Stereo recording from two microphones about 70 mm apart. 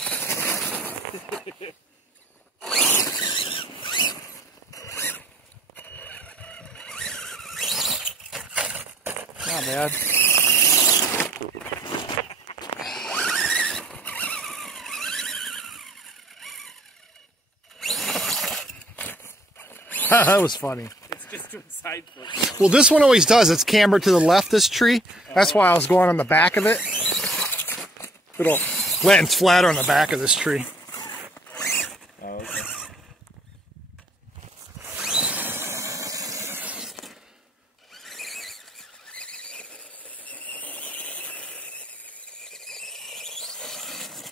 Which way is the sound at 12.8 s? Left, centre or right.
Centre.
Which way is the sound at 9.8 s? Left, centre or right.
Left.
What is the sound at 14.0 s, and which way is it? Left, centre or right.
Vehicle, centre.